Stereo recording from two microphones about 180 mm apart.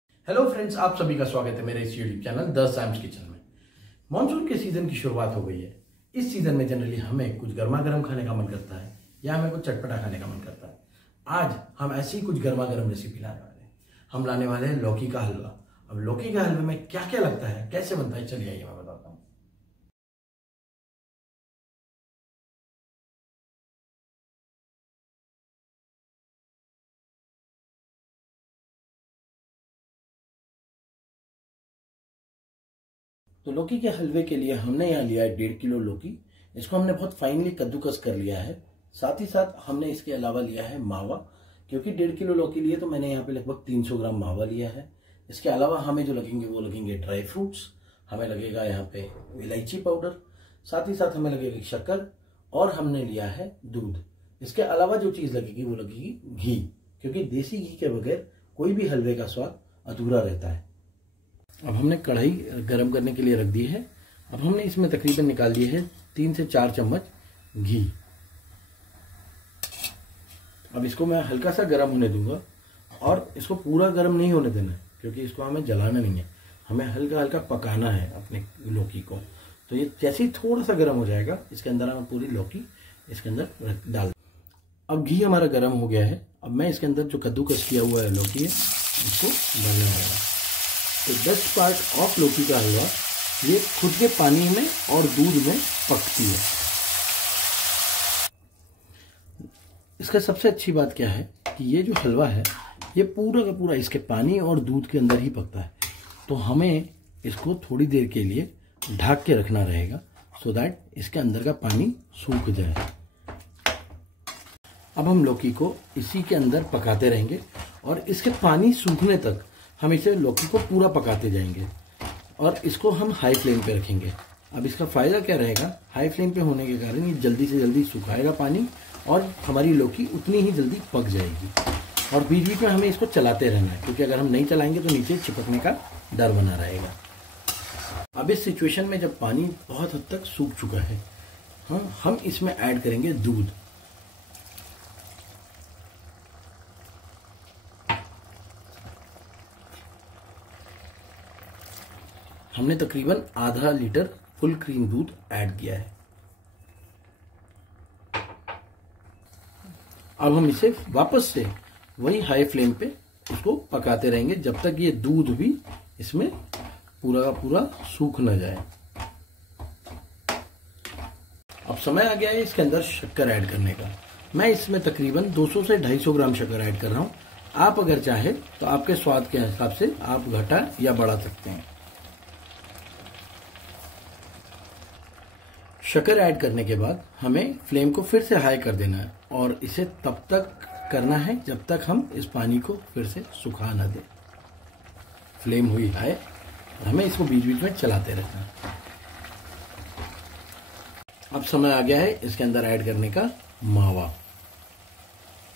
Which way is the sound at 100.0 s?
50° left (ahead or behind).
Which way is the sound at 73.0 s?
45° left (ahead or behind).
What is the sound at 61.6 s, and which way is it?
Speech, 50° left (ahead or behind).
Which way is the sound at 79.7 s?
45° left (ahead or behind).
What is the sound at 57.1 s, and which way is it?
Speech, 20° left (ahead or behind).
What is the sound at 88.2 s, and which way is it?
Speech, centre (ahead or behind).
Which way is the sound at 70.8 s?
40° left (ahead or behind).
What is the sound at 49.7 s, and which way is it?
Speech, 30° left (ahead or behind).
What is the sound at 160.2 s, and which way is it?
Speech, 45° left (ahead or behind).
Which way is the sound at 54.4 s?
20° left (ahead or behind).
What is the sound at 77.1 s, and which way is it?
Speech, 40° left (ahead or behind).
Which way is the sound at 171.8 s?
40° left (ahead or behind).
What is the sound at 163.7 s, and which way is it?
Speech, 45° left (ahead or behind).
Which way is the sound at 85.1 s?
40° left (ahead or behind).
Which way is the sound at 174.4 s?
40° left (ahead or behind).